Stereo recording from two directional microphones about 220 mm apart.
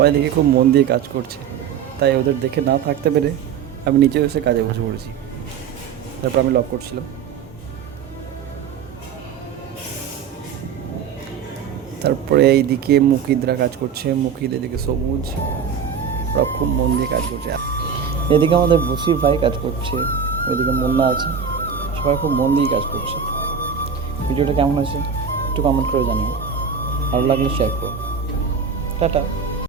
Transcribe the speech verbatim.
সবাই দেখে খুব মন দিয়ে কাজ করছে, তাই ওদের দেখে না থাকতে পেরে আমি নিচে এসে কাজে বসে পড়েছি। তারপর আমি লক করছিলাম। তারপরে এইদিকে মুকিদরা কাজ করছে, মুকিদ এদিকে সবুজ, ওরা খুব মন দিয়ে কাজ করছে। এদিকে আমাদের বসির ভাই কাজ করছে, ওইদিকে মুন্না আছে, সবাই খুব মন দিয়ে কাজ করছে। ভিডিওটা কেমন হয়েছে একটু কমেন্ট করে জানিও, ভালো লাগলে শেয়ার করো। টাটা।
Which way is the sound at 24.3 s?
25° right (ahead or behind).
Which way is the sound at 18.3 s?
25° right (ahead or behind).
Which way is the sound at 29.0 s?
30° right (ahead or behind).